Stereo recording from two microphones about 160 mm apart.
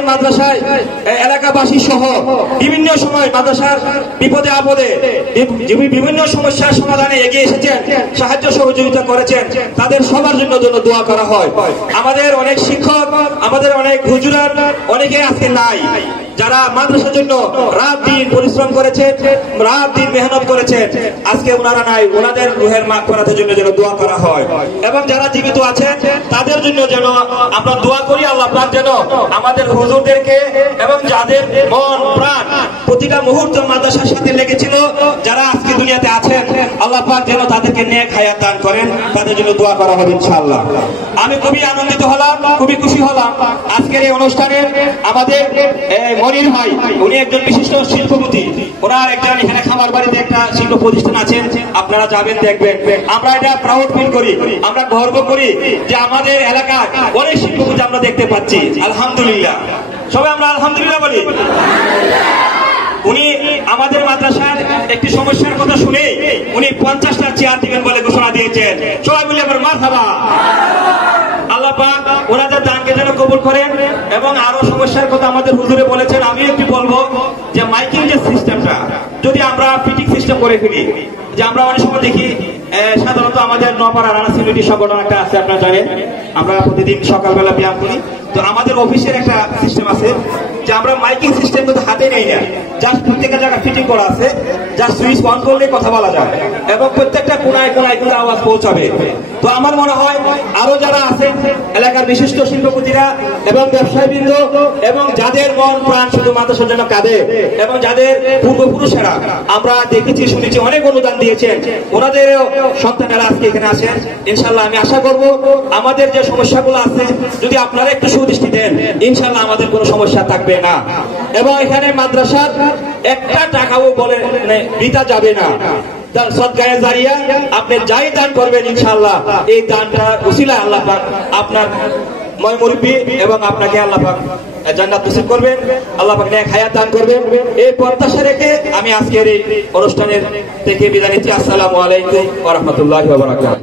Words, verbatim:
মাদ্রাসায় এলাকাবাসী সহ বিভিন্ন সময় মাদ্রাসার বিপদে আপদে বিভিন্ন সমস্যার সমাধানে এগিয়ে এসেছেন, সাহায্য সহযোগিতা করেছেন, তাদের সবার জন্য জন্য দোয়া করা হয়। আমাদের অনেক শিক্ষক, আমাদের অনেক হুজুরাত অনেকে আজকে নাই, যারা মাদ্রাসার জন্য রাত দিন পরিশ্রম করেছে, রাত দিন মেহনত করেছেন, আজকে ওনারা নাই, ওনাদের রুহের মাগফিরাতের জন্য যেন দোয়া করা হয়। এবং যারা জীবিত আছেন তাদের জন্য যেন আমরা দোয়া করি, আল্লাহ পাক যেন আমাদের হুজুরদেরকে এবং যাদের মন প্রাণ প্রতিটা মুহূর্ত মাদ্রাসার সাথে লেগেছিল, যারা আজকে দুনিয়াতে আছেন, আল্লাহ পাক যেন তাদেরকে নেক হায়াত দান করেন, তাদের জন্য দোয়া করা হবে ইনশাআল্লাহ। আমি খুবই আনন্দিত হলাম, খুবই খুশি হলাম আজকের এই অনুষ্ঠানে। আমাদের মনির ভাই, উনি একজন বিশিষ্ট শিল্পপতি, ওনার একজন এখানে খামার বাড়িতে একটা শিল্প প্রতিষ্ঠান আছে, আপনারা যাবেন দেখবেন। আমরা এটা প্রাউড ফিল করি, আমরা গর্ব করি যে আমাদের এলাকায় অনেক শিল্পপতি আমরা দেখতে পাচ্ছি। আলহামদুলিল্লাহ, সবাই আমরা আলহামদুলিল্লাহ বলি। উনি আমাদের মাদ্রাসার একটি সমস্যার কথা শুনে উনি পঞ্চাশটা চেয়ার দিবেন বলে ঘোষণা দিয়েছেন। সবাই বলি আবার মারহাবা। আল্লাহ পাক ওনাদের দানকে যেন কবুল করেন। এবং আরো সমস্যার কথা আমাদের হুজুরে বলেছেন, আমি একটু বলবো যে মাইকিং যে সিস্টেমটা যদি আমরা ফিটিং সিস্টেম করে ফেলি, যে আমরা অনেক সময় দেখি সাধারণত আমাদের নপাড়া রানা সিউনিটি সংগঠন একটা আছে, আপনারা জানেন, আমরা প্রতিদিন সকালবেলা ব্যায়াম করি। তো আমাদের অফিসের একটা সিস্টেম আছে যে আমরা মাইকিং সিস্টেম কিন্তু হাতে নেই না, জাস্ট প্রত্যেকটা জায়গায় ফিটিং করা আছে, জাস্ট সুইচ অন করলে কথা বলা যায় এবং প্রত্যেকটা কোনায় কোনায় কিন্তু আওয়াজ পৌঁছাবে। তো আমার মনে হয় আরো যারা আছেন এলাকার বিশিষ্ট শিল্পপতিরা এবং ব্যবসায়ীবৃন্দ এবং যাদের মন প্রাণ শুধু মাদ্রাসার জন্য কাঁদে এবং যাদের পূর্বপুরুষেরা আমরা দেখেছি শুনেছি অনেক অনুদান দিয়েছেন, ওনাদের সন্তানেরা আজকে এখানে আসেন। ইনশাল্লাহ আমি আশা করব আমাদের যে সমস্যাগুলো আছে যদি আপনারা একটু সুদৃষ্টি দেন, ইনশাল্লাহ আমাদের কোনো সমস্যা থাকবে না। এবং এখানে মাদ্রাসার একটা টাকাও বলে বৃথা যাবে না। সদকায়ে জারিয়া আপনি যাই দান করবেন, ইনশাআল্লাহ এই দানটা উসিলা আল্লাহ পাক আপনার ময় মুরব্বি এবং আপনাকে আল্লাহ পাক জান্নাত নসিব করবেন, আল্লাহ পাক নেক হায়াত দান করবেন। এই প্রত্যাশা রেখে আমি আজকের এই অনুষ্ঠানের থেকে বিদায় নিচ্ছি। আসসালামু আলাইকুম ওয়া রাহমাতুল্লাহি ওয়া বারাকাতুহু।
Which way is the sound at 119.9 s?
35° left (ahead or behind).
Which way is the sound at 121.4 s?
35° left (ahead or behind).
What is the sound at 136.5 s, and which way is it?
A man's voice, 35° left (ahead or behind).